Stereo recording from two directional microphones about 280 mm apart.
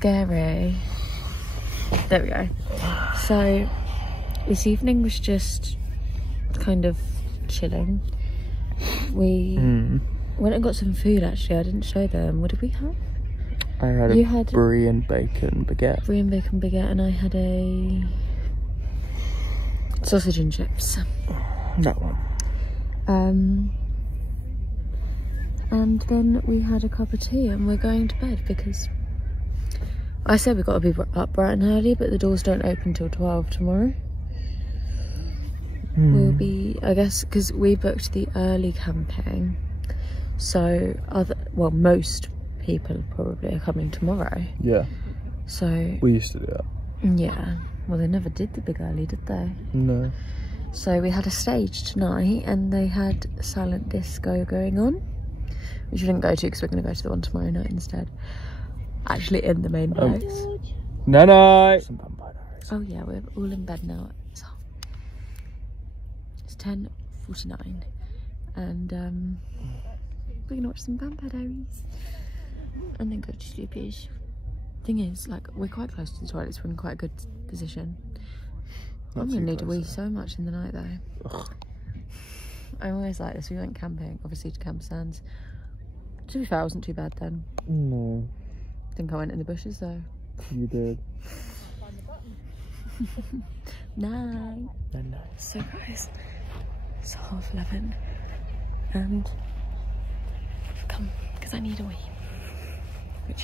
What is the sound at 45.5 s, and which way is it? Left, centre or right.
A woman's voice, centre.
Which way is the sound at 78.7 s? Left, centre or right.
Centre.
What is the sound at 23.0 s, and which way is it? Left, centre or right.
Speech, centre.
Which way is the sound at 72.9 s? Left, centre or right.
Centre.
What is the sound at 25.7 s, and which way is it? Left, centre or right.
Speech, centre.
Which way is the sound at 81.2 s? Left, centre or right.
Centre.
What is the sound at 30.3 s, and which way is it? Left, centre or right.
Speech, centre.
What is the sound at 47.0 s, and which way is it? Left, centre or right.
A woman's voice, centre.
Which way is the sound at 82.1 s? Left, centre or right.
Centre.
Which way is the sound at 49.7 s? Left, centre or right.
Centre.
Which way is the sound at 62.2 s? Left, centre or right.
Centre.